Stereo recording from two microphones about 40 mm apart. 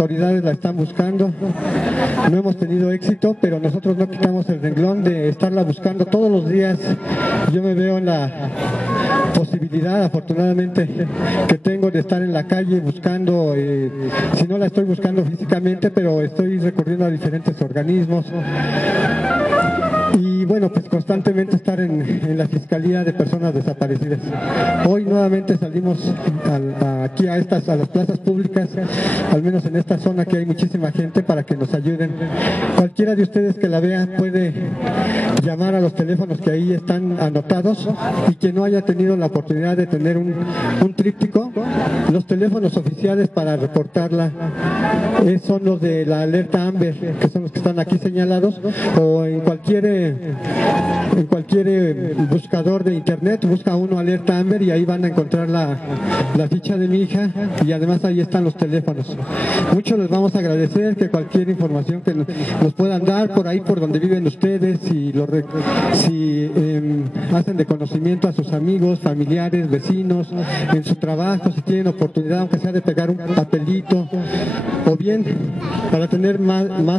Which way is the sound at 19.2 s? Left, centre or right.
Left.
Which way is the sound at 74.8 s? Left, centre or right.
Left.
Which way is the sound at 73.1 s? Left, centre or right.
Left.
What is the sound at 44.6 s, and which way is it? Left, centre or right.
Speech, left.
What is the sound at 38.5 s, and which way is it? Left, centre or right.
A man's voice, left.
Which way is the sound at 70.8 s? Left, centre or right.
Left.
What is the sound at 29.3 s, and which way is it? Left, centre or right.
Speech, left.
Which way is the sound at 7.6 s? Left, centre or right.
Left.